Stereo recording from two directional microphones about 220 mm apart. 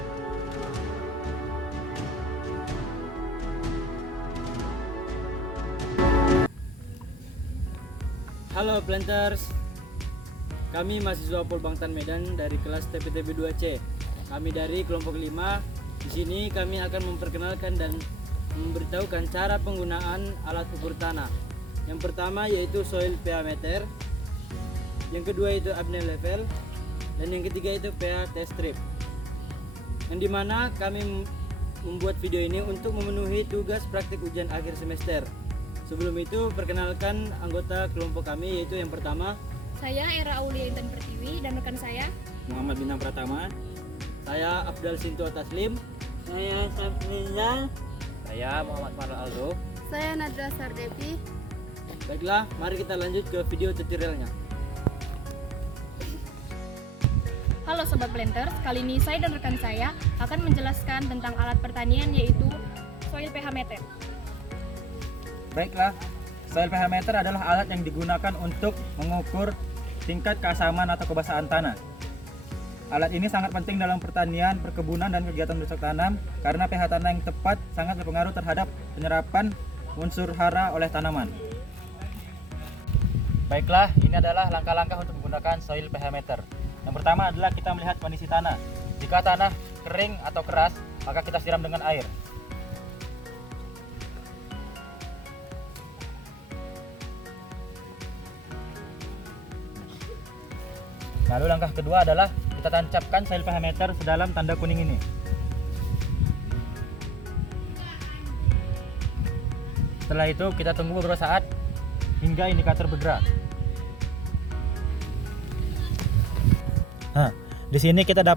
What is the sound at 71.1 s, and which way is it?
A man's voice, 10° right (ahead or behind).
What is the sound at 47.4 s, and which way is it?
Speech, 15° right (ahead or behind).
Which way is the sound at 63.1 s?
Centre (ahead or behind).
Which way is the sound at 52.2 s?
25° right (ahead or behind).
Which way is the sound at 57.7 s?
5° right (ahead or behind).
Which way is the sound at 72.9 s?
10° right (ahead or behind).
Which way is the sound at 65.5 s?
10° right (ahead or behind).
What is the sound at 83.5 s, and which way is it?
A man's voice, 10° right (ahead or behind).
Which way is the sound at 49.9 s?
5° right (ahead or behind).